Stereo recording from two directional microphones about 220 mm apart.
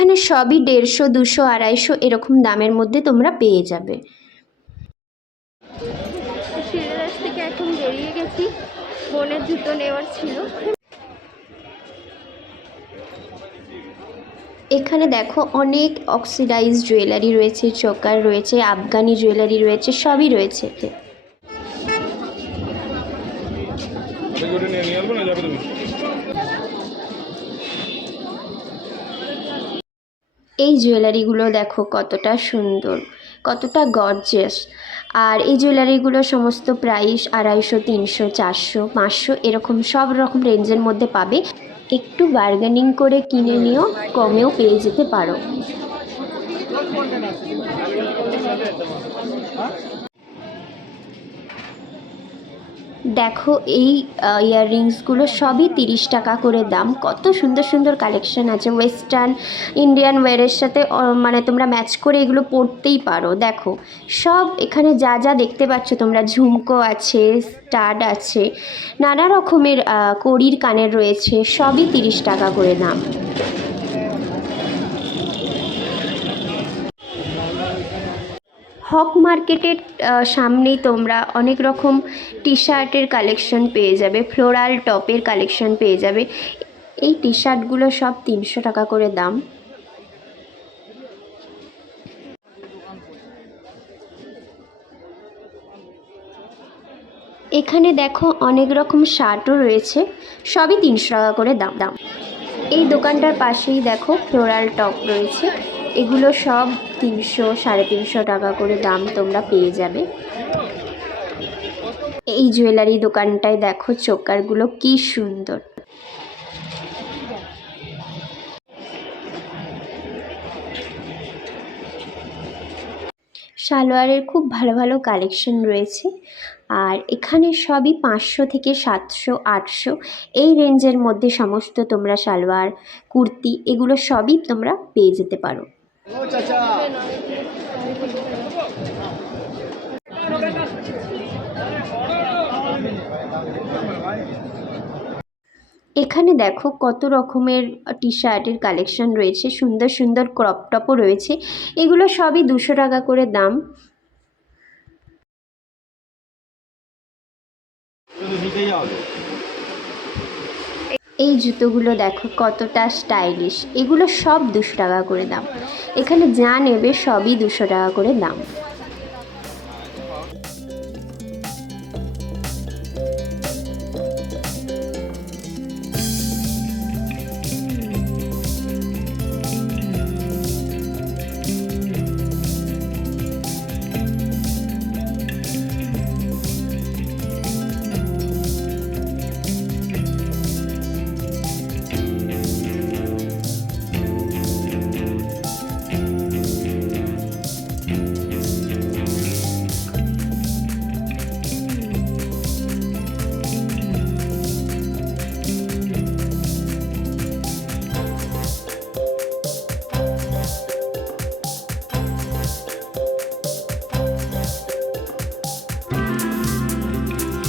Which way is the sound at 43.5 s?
20° left (ahead or behind).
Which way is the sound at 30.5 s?
15° left (ahead or behind).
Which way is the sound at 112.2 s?
15° left (ahead or behind).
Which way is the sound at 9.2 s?
Centre (ahead or behind).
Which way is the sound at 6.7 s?
Centre (ahead or behind).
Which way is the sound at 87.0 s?
10° left (ahead or behind).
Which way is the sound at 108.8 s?
15° left (ahead or behind).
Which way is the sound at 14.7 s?
20° left (ahead or behind).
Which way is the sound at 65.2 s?
15° left (ahead or behind).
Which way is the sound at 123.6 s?
15° left (ahead or behind).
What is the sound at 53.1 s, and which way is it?
A woman's voice, 20° left (ahead or behind).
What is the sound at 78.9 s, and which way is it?
A woman's voice, 5° left (ahead or behind).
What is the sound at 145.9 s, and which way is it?
Speech, 15° left (ahead or behind).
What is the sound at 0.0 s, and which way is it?
A woman's voice, 20° left (ahead or behind).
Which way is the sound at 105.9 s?
10° left (ahead or behind).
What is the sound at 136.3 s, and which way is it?
Speech, 45° right (ahead or behind).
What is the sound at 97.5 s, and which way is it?
A woman's voice, 25° left (ahead or behind).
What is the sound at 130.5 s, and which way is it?
Speech, 10° left (ahead or behind).